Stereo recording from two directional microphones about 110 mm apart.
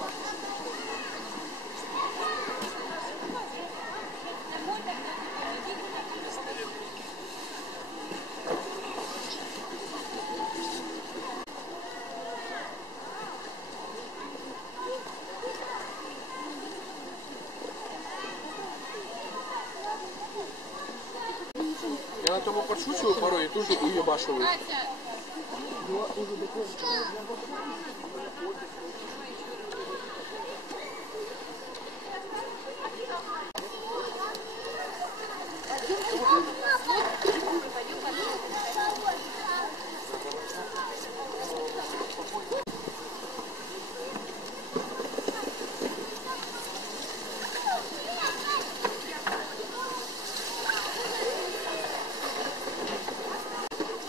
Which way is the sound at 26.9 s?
45° right (ahead or behind).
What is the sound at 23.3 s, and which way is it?
Speech, 35° left (ahead or behind).